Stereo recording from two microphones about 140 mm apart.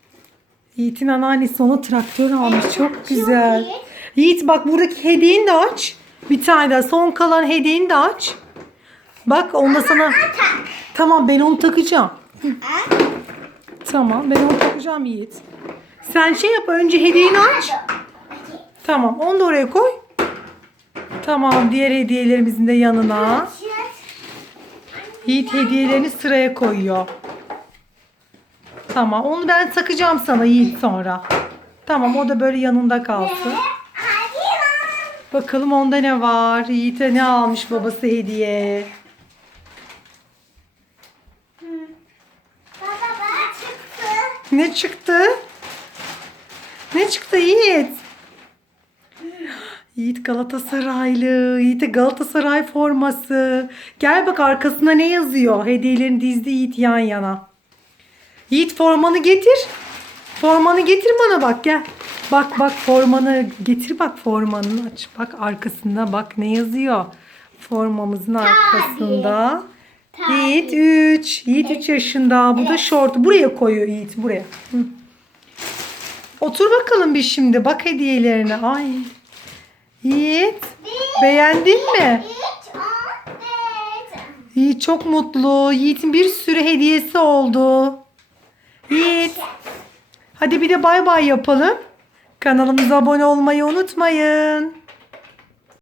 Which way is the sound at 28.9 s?
5° left (ahead or behind).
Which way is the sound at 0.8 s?
5° right (ahead or behind).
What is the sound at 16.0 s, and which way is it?
A woman's voice, 10° right (ahead or behind).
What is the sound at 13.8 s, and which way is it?
Speech, 35° right (ahead or behind).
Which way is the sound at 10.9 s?
25° right (ahead or behind).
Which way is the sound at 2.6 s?
10° right (ahead or behind).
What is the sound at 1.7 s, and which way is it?
Speech, 45° right (ahead or behind).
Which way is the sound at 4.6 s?
20° right (ahead or behind).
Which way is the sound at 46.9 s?
Centre (ahead or behind).